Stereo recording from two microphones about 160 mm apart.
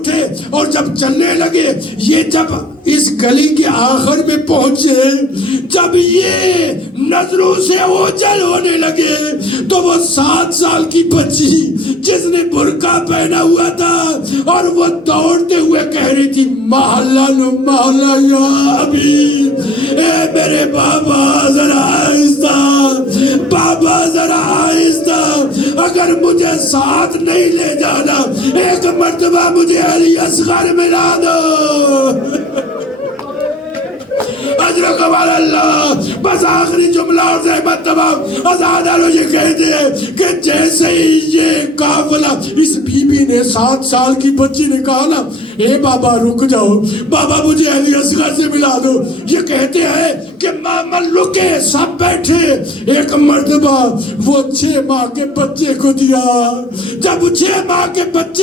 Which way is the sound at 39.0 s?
35° left (ahead or behind).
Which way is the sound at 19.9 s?
35° left (ahead or behind).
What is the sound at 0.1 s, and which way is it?
Speech, 35° left (ahead or behind).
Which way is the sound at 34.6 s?
35° left (ahead or behind).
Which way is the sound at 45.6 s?
35° left (ahead or behind).